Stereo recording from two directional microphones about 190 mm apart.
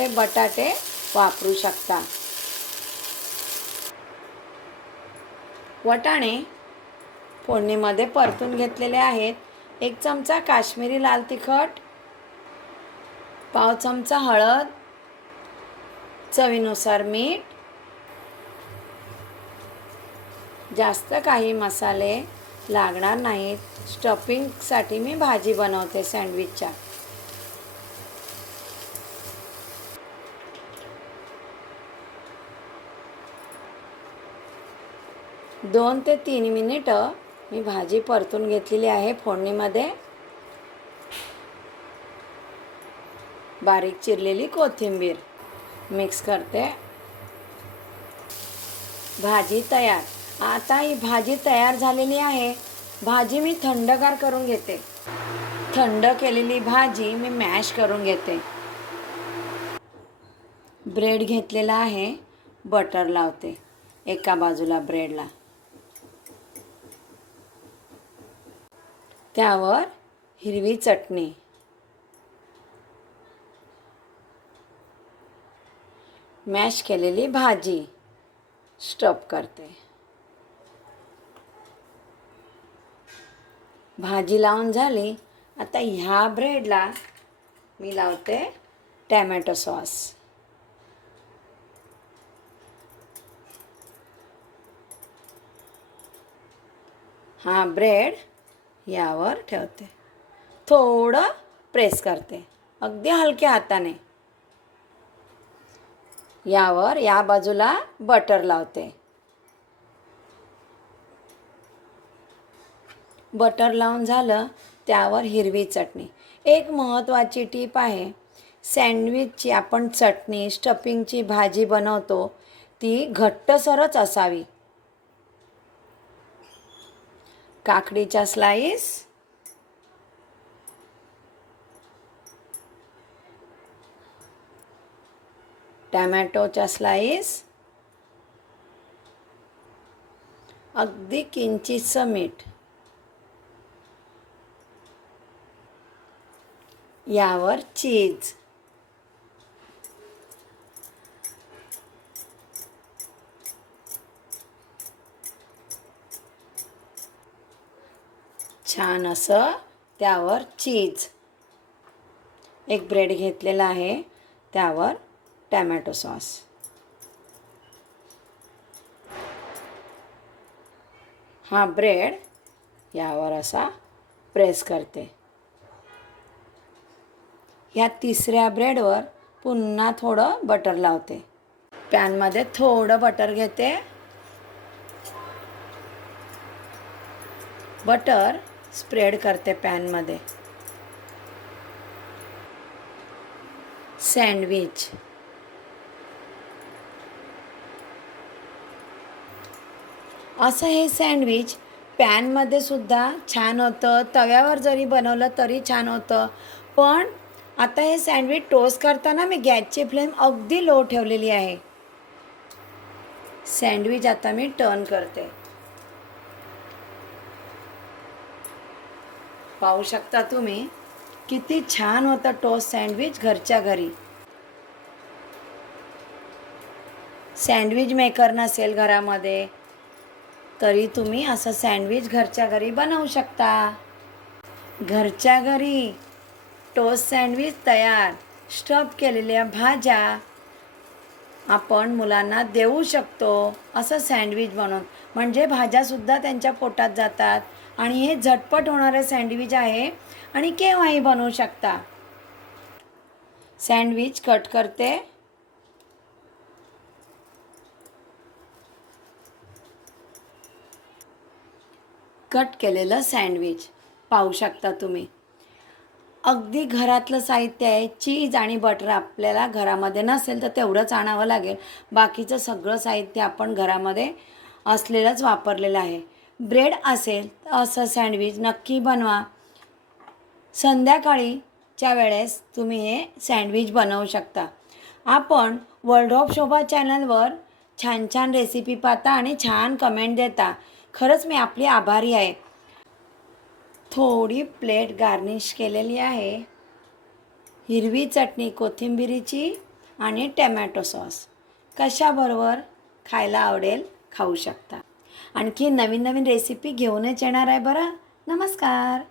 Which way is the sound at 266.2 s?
30° left (ahead or behind).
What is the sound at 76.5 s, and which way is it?
A woman's voice, 25° left (ahead or behind).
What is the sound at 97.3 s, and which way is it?
A woman's voice, 35° left (ahead or behind).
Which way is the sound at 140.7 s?
30° left (ahead or behind).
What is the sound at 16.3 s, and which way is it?
Speech, 30° left (ahead or behind).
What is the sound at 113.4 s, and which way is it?
Speech, 30° left (ahead or behind).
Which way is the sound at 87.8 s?
45° left (ahead or behind).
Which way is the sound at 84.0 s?
25° left (ahead or behind).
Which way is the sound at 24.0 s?
30° left (ahead or behind).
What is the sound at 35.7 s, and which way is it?
A woman's voice, 25° left (ahead or behind).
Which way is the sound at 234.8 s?
45° left (ahead or behind).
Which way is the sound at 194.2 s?
50° left (ahead or behind).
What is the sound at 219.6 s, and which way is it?
Speech, 50° left (ahead or behind).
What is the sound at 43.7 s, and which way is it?
A woman's voice, 35° left (ahead or behind).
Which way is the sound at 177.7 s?
30° left (ahead or behind).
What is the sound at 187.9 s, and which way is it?
Speech, 40° left (ahead or behind).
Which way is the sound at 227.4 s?
35° left (ahead or behind).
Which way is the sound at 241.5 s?
45° left (ahead or behind).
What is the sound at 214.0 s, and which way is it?
Speech, 45° left (ahead or behind).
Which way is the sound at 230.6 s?
40° left (ahead or behind).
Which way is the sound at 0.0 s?
30° left (ahead or behind).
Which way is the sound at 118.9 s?
30° left (ahead or behind).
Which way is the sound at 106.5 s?
25° left (ahead or behind).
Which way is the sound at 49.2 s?
30° left (ahead or behind).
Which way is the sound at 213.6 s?
45° left (ahead or behind).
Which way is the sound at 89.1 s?
30° left (ahead or behind).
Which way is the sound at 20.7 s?
30° left (ahead or behind).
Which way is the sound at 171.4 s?
35° left (ahead or behind).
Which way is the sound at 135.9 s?
30° left (ahead or behind).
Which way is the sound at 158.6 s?
35° left (ahead or behind).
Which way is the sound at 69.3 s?
30° left (ahead or behind).